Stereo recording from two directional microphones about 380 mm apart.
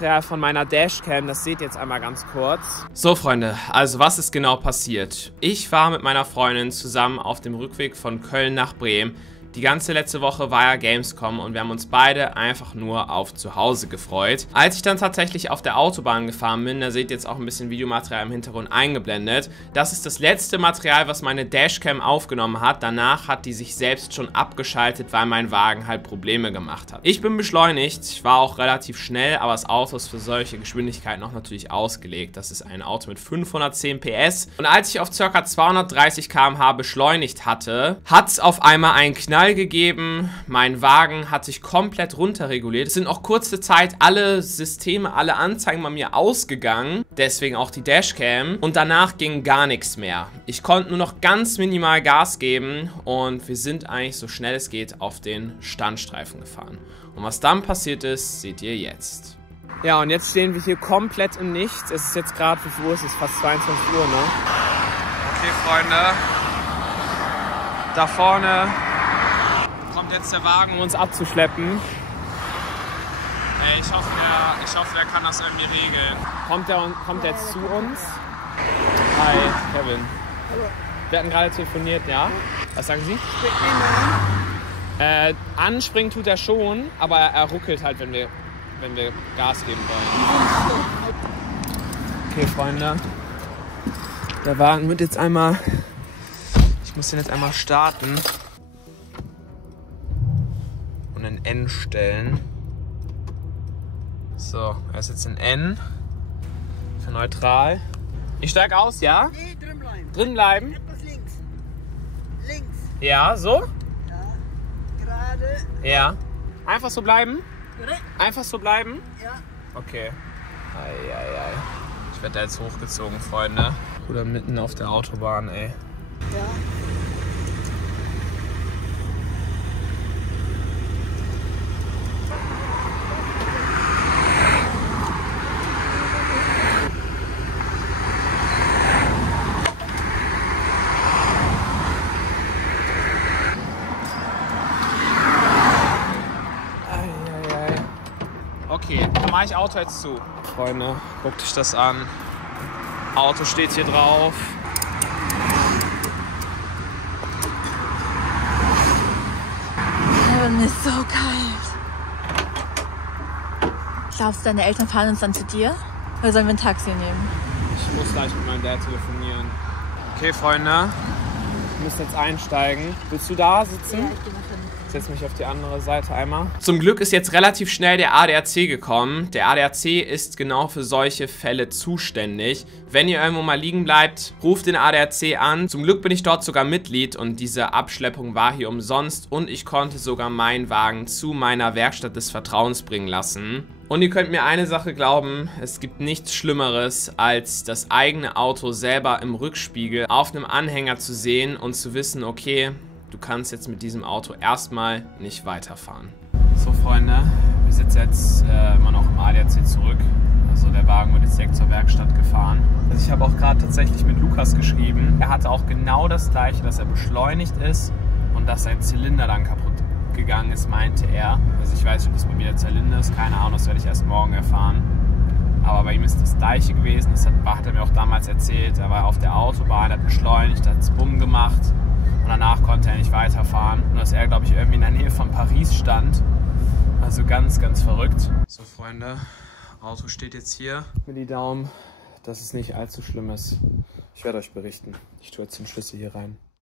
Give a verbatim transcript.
von meiner Dashcam, das seht ihr jetzt einmal ganz kurz. So Freunde, also was ist genau passiert? Ich war mit meiner Freundin zusammen auf dem Rückweg von Köln nach Bremen. Die ganze letzte Woche war ja Gamescom und wir haben uns beide einfach nur auf zu Hause gefreut. Als ich dann tatsächlich auf der Autobahn gefahren bin, da seht ihr jetzt auch ein bisschen Videomaterial im Hintergrund eingeblendet. Das ist das letzte Material, was meine Dashcam aufgenommen hat. Danach hat die sich selbst schon abgeschaltet, weil mein Wagen halt Probleme gemacht hat. Ich bin beschleunigt, ich war auch relativ schnell, aber das Auto ist für solche Geschwindigkeiten auch natürlich ausgelegt. Das ist ein Auto mit fünfhundertzehn P S. Und als ich auf ca. zweihundertdreißig Kilometer pro Stunde beschleunigt hatte, hat es auf einmal einen Knall gegeben, mein Wagen hat sich komplett runterreguliert. Es sind auch kurze Zeit alle Systeme, alle Anzeigen bei mir ausgegangen, deswegen auch die Dashcam, und danach ging gar nichts mehr. Ich konnte nur noch ganz minimal Gas geben und wir sind eigentlich so schnell es geht auf den Standstreifen gefahren. Und was dann passiert ist, seht ihr jetzt. Ja, und jetzt stehen wir hier komplett im Nichts. Es ist jetzt gerade, wie viel Uhr ist es? Fast zweiundzwanzig Uhr, ne? Okay, Freunde. Da vorne kommt jetzt der Wagen, um uns abzuschleppen. Ey, ich hoffe, der, ich hoffe, der kann das irgendwie regeln. Kommt der, kommt der jetzt zu uns? Hi, Kevin. Wir hatten gerade telefoniert, ja? Was sagen Sie? Springt niemand an? Äh, anspringen tut er schon, aber er ruckelt halt, wenn wir, wenn wir Gas geben wollen. Okay, Freunde. Der Wagen wird jetzt einmal... Ich muss den jetzt einmal starten. Und in N stellen. So, er ist jetzt in N. Für neutral. Ich steige aus, ja? Nee, drin bleiben. Drin bleiben? Etwas links. Links. Ja, so? Ja. Gerade. Ja. Einfach so bleiben? Bitte? Einfach so bleiben? Ja. Okay. Ei, ei, ei. Ich werde da jetzt hochgezogen, Freunde. Oder mitten auf der Autobahn, ey. Ja. Okay, dann mache ich Auto jetzt zu. Freunde, guckt euch das an. Auto steht hier drauf. Kevin ist so kalt. Glaubst du, deine Eltern fahren uns dann zu dir? Oder sollen wir ein Taxi nehmen? Ich muss gleich mit meinem Dad telefonieren. Okay, Freunde. Wir müssen jetzt einsteigen. Willst du da sitzen? Ja, ich gehe nach hinten. Ich setze mich auf die andere Seite einmal. Zum Glück ist jetzt relativ schnell der A D A C gekommen. Der A D A C ist genau für solche Fälle zuständig. Wenn ihr irgendwo mal liegen bleibt, ruft den A D A C an. Zum Glück bin ich dort sogar Mitglied und diese Abschleppung war hier umsonst und ich konnte sogar meinen Wagen zu meiner Werkstatt des Vertrauens bringen lassen. Und ihr könnt mir eine Sache glauben, es gibt nichts Schlimmeres, als das eigene Auto selber im Rückspiegel auf einem Anhänger zu sehen und zu wissen, okay, du kannst jetzt mit diesem Auto erstmal nicht weiterfahren. So Freunde, wir sitzen jetzt äh, immer noch im A D A C zurück. Also der Wagen wird jetzt direkt zur Werkstatt gefahren. Also ich habe auch gerade tatsächlich mit Lukas geschrieben. Er hatte auch genau das gleiche, dass er beschleunigt ist und dass sein Zylinder dann kaputt gegangen ist, meinte er. Also ich weiß nicht, ob das bei mir der Zylinder ist, keine Ahnung, das werde ich erst morgen erfahren. Aber bei ihm ist das gleiche gewesen, das hat, hat er mir auch damals erzählt. Er war auf der Autobahn, hat beschleunigt, hat es bumm gemacht und danach konnte er nicht weiterfahren. Und dass er, glaube ich, irgendwie in der Nähe von Paris stand. Also ganz, ganz verrückt. So Freunde, Auto steht jetzt hier. Mit die Daumen, dass es nicht allzu schlimm ist. Ich werde euch berichten. Ich tue jetzt den Schlüssel hier rein.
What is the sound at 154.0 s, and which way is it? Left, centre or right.
Speech, left.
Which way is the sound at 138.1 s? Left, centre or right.
Left.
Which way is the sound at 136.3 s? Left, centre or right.
Left.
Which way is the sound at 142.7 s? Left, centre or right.
Left.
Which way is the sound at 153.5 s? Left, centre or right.
Left.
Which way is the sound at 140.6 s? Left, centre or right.
Left.